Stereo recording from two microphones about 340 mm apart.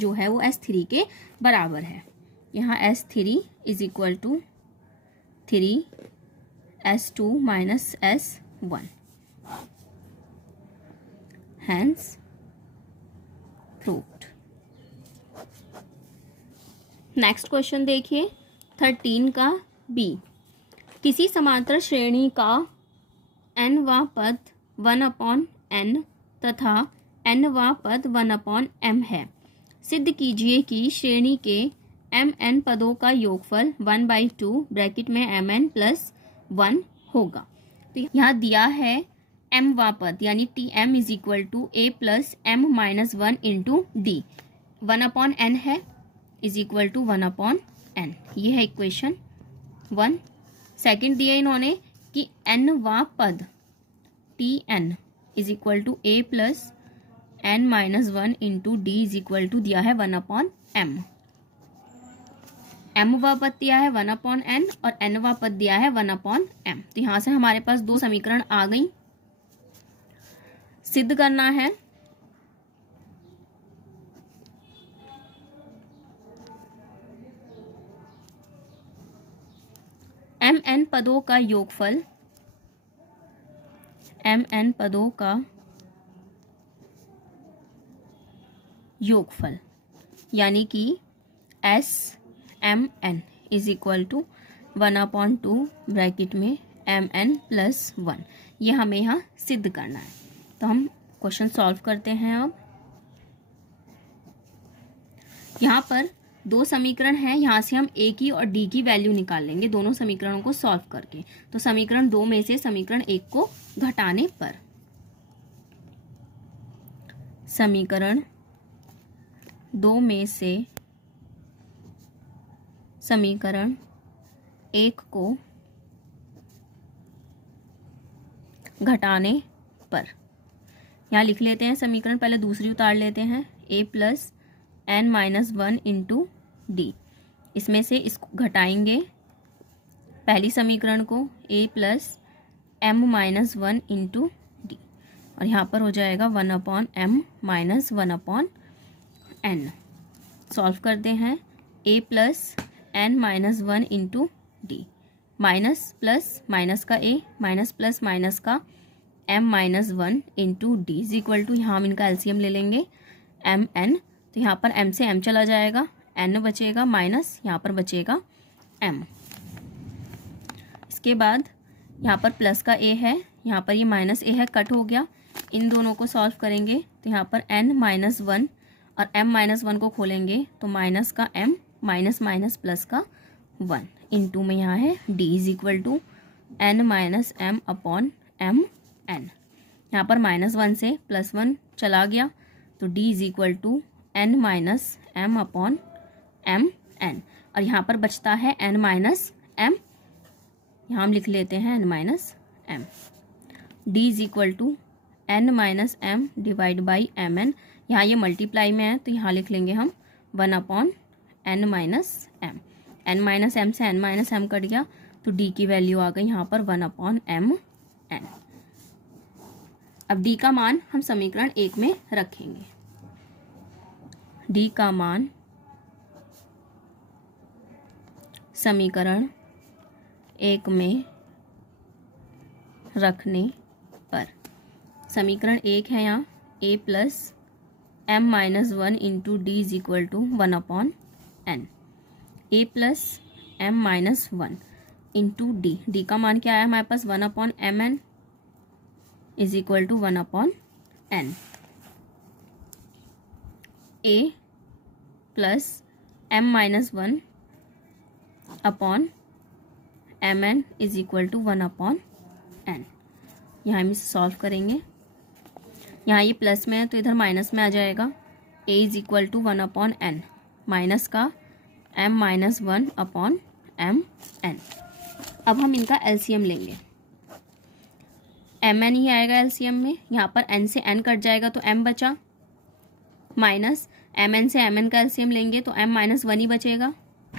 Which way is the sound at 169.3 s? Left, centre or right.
Centre.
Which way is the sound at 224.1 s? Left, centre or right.
Left.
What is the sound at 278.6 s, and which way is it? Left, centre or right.
A woman's voice, left.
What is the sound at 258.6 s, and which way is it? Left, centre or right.
A woman's voice, left.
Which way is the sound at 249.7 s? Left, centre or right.
Left.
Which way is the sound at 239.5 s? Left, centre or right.
Left.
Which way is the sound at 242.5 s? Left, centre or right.
Left.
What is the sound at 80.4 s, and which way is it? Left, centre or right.
A woman's voice, left.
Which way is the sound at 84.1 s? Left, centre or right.
Left.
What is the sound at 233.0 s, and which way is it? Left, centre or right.
Speech, left.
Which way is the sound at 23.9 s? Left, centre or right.
Left.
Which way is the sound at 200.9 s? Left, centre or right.
Left.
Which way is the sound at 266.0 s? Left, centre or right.
Left.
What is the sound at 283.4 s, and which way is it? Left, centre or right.
A woman's voice, left.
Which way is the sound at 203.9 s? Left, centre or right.
Left.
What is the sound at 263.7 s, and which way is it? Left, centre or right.
A woman's voice, left.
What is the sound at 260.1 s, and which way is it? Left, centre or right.
A woman's voice, left.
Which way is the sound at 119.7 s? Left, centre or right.
Left.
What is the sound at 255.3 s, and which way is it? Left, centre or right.
A woman's voice, left.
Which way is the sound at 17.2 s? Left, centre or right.
Centre.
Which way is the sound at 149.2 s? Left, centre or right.
Left.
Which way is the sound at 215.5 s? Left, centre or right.
Left.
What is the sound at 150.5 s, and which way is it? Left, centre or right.
A woman's voice, left.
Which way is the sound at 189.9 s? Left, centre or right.
Left.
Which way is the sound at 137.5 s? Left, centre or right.
Left.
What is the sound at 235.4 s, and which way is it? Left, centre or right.
Speech, left.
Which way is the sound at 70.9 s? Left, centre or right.
Left.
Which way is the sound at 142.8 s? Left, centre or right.
Left.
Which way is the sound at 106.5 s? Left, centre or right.
Left.